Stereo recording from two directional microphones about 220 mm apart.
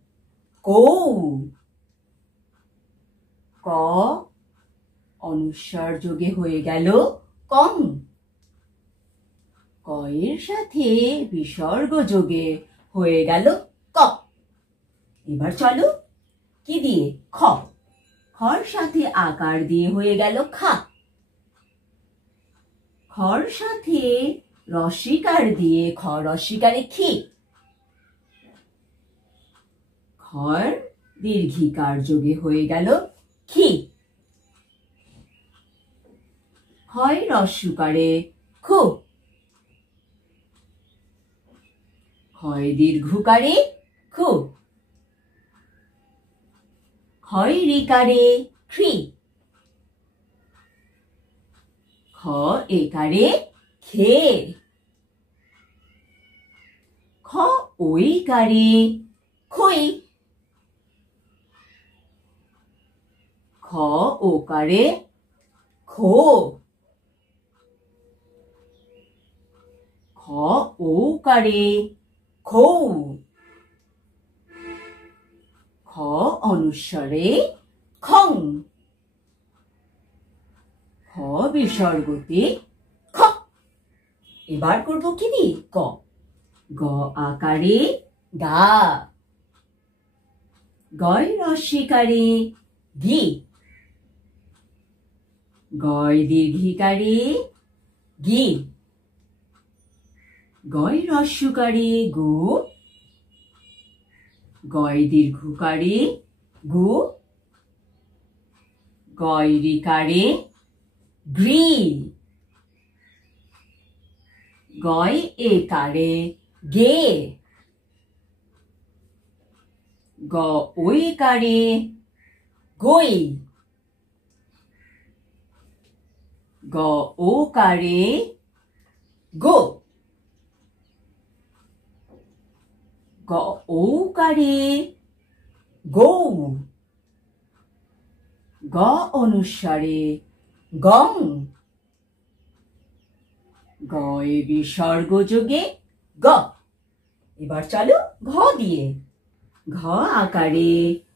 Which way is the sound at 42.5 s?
5° right (ahead or behind).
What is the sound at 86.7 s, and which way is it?
Speech, 10° right (ahead or behind).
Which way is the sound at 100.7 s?
5° right (ahead or behind).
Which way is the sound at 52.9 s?
10° right (ahead or behind).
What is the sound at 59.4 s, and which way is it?
A woman's voice, 15° right (ahead or behind).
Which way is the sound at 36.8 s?
10° right (ahead or behind).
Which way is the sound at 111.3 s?
20° right (ahead or behind).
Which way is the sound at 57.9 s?
5° right (ahead or behind).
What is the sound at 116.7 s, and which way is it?
A woman's voice, 20° right (ahead or behind).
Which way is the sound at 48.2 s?
20° right (ahead or behind).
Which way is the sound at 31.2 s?
10° right (ahead or behind).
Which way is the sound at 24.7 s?
15° right (ahead or behind).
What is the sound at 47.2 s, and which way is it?
Speech, 5° right (ahead or behind).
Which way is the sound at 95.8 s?
10° right (ahead or behind).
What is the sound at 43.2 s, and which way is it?
Speech, 15° right (ahead or behind).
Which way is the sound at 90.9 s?
10° right (ahead or behind).